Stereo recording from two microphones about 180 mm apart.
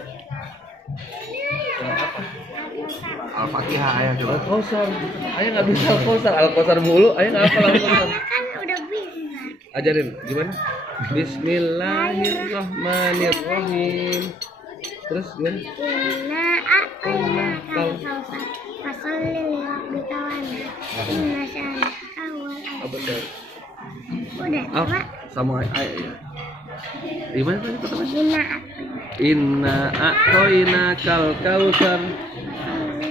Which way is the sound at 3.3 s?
25° right (ahead or behind).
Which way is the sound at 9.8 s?
5° right (ahead or behind).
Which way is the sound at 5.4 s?
20° left (ahead or behind).